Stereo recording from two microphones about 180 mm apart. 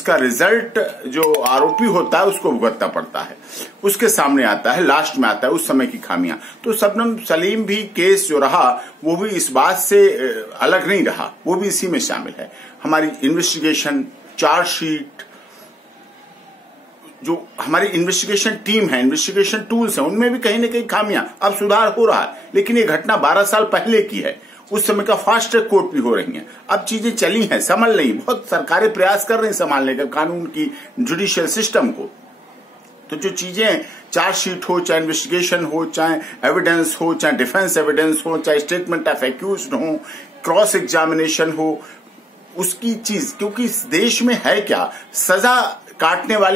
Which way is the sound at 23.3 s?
Centre (ahead or behind).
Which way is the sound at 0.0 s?
Centre (ahead or behind).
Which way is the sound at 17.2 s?
Centre (ahead or behind).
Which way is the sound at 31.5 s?
20° left (ahead or behind).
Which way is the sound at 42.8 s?
20° left (ahead or behind).